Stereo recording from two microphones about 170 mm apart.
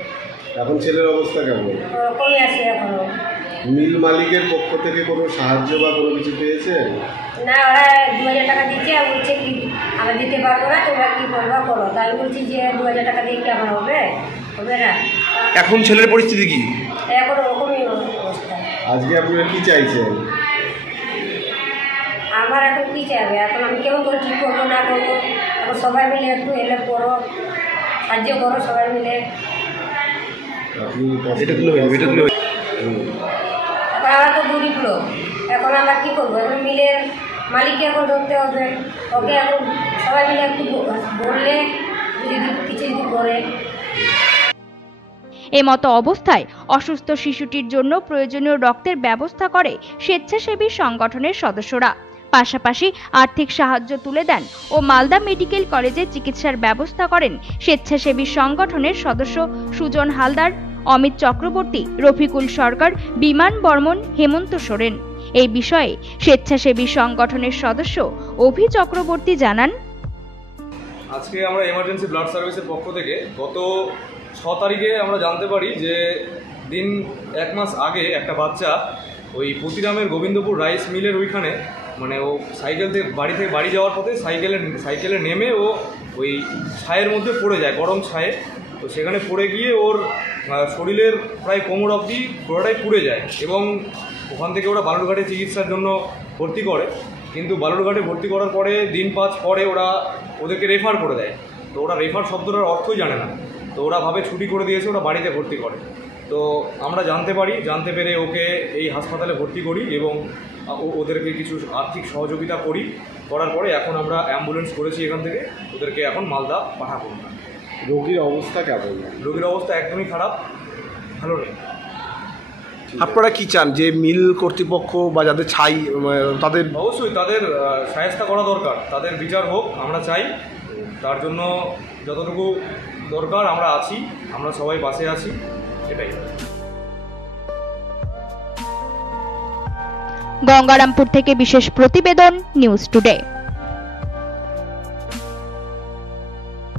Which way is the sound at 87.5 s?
10° left (ahead or behind).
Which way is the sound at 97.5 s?
5° left (ahead or behind).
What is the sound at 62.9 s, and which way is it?
Speech, centre (ahead or behind).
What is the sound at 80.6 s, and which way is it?
A man's voice, 5° left (ahead or behind).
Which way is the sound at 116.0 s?
10° left (ahead or behind).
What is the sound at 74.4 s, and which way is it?
A man's voice, 10° left (ahead or behind).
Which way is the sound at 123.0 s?
15° left (ahead or behind).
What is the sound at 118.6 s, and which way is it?
Speech, 35° right (ahead or behind).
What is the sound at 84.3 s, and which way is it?
A man's voice, 5° left (ahead or behind).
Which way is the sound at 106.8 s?
10° left (ahead or behind).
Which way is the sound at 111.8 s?
10° left (ahead or behind).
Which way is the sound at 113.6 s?
10° left (ahead or behind).